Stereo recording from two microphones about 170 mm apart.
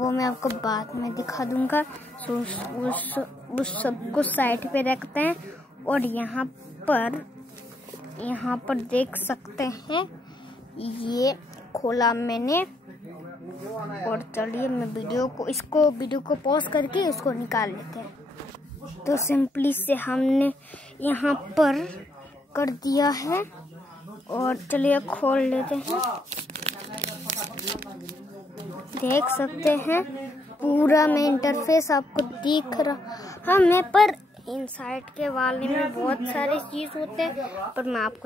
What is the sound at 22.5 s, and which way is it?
A child's voice, 20° left (ahead or behind).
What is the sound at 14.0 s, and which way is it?
Speech, 15° left (ahead or behind).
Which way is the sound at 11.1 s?
20° left (ahead or behind).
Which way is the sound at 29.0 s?
15° left (ahead or behind).